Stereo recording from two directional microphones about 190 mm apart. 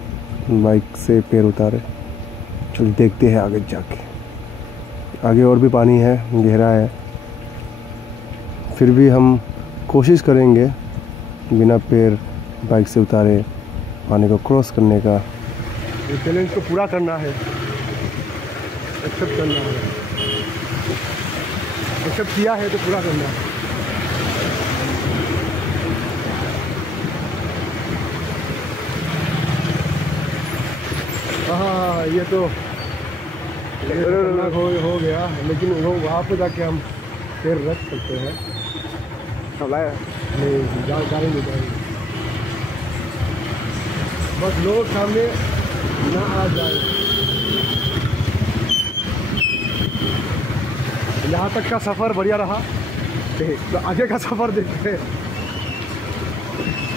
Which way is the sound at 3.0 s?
15° left (ahead or behind).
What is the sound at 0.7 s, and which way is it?
Speech, 15° left (ahead or behind).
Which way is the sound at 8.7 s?
15° left (ahead or behind).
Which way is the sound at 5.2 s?
15° left (ahead or behind).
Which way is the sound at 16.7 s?
Centre (ahead or behind).